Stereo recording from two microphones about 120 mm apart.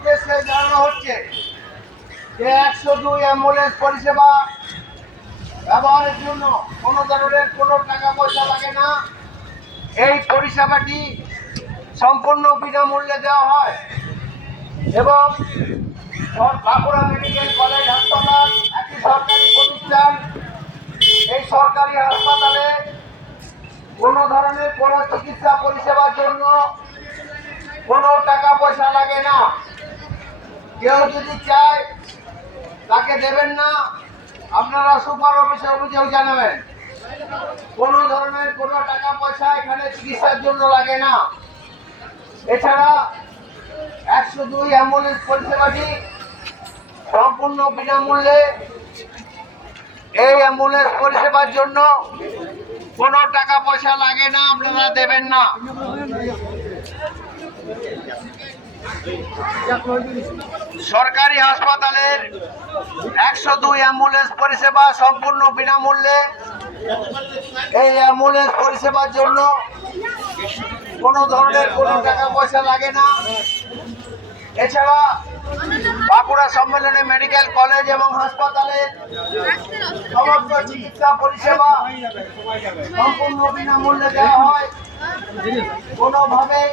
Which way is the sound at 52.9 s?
30° left (ahead or behind).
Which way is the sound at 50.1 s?
35° left (ahead or behind).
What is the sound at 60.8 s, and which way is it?
A man's voice, 25° left (ahead or behind).